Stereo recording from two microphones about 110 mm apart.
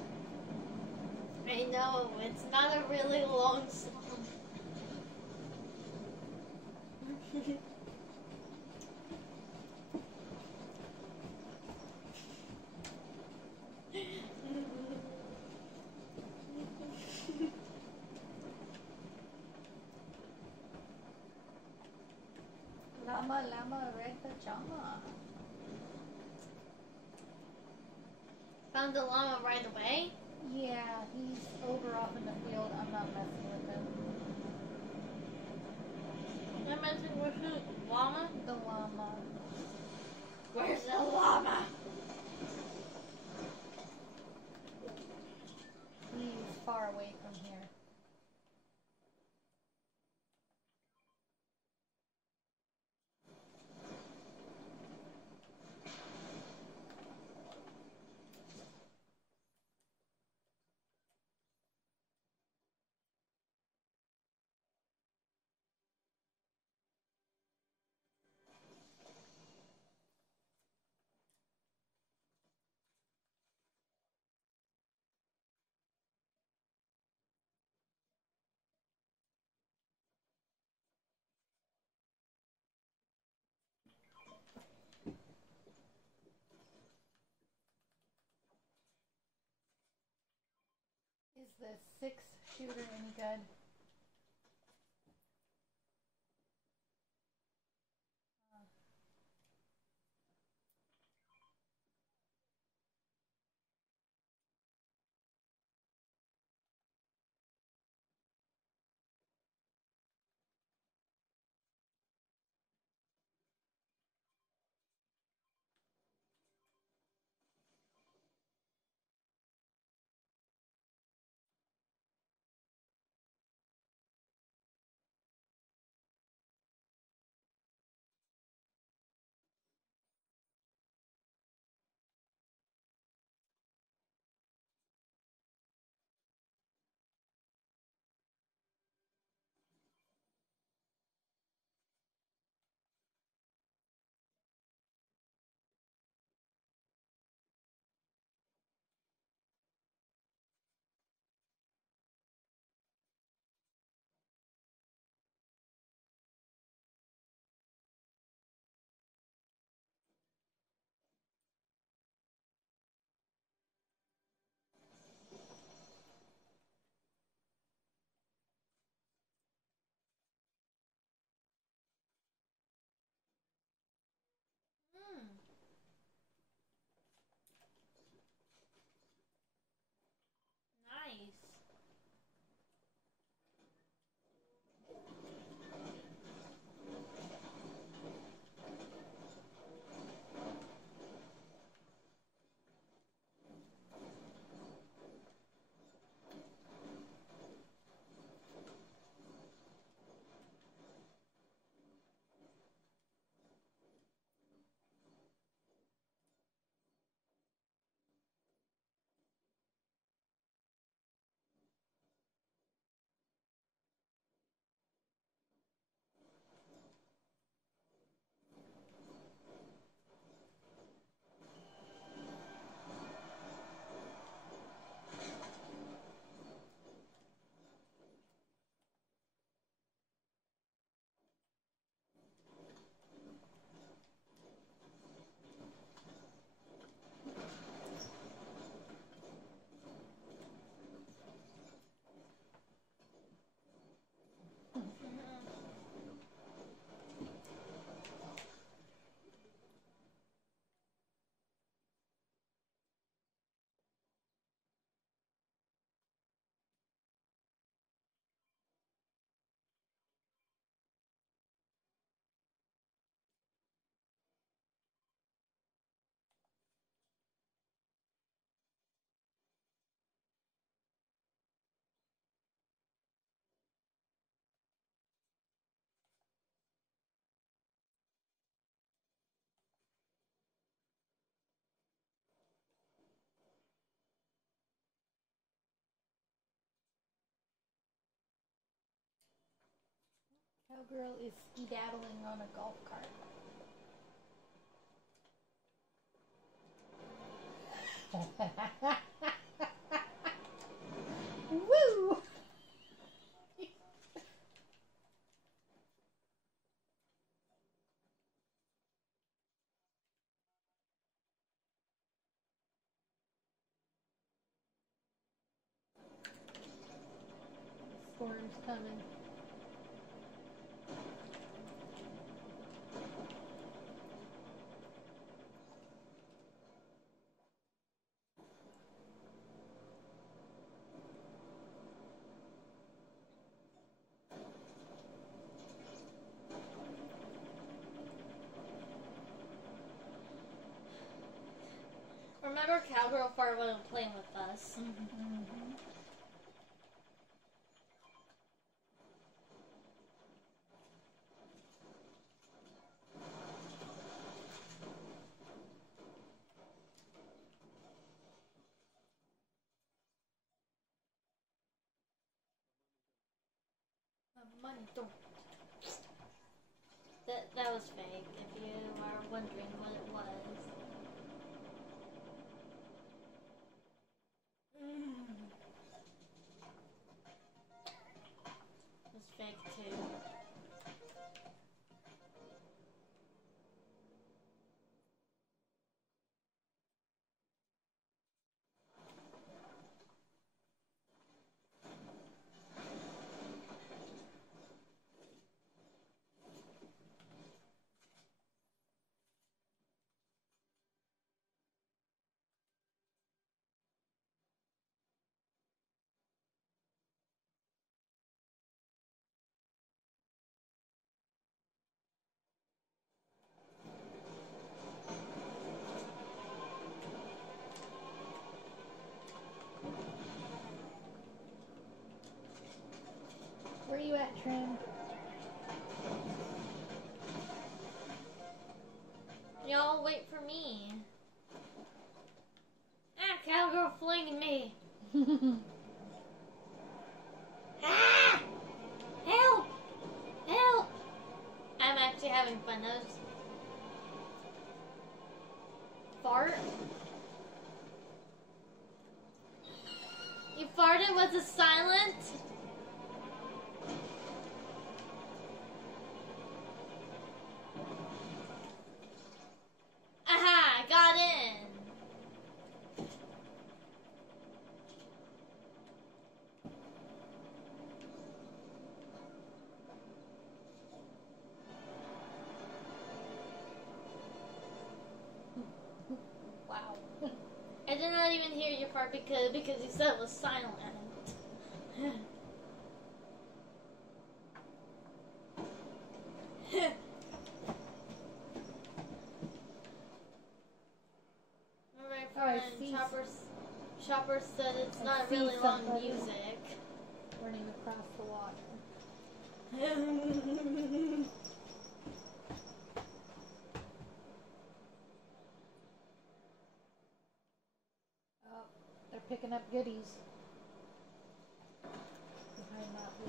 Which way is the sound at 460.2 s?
65° left (ahead or behind).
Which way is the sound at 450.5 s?
60° left (ahead or behind).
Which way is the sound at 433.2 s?
65° left (ahead or behind).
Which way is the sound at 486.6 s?
60° left (ahead or behind).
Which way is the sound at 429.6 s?
60° left (ahead or behind).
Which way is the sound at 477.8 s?
65° left (ahead or behind).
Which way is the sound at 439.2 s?
60° left (ahead or behind).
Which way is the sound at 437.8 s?
65° left (ahead or behind).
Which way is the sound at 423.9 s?
75° right (ahead or behind).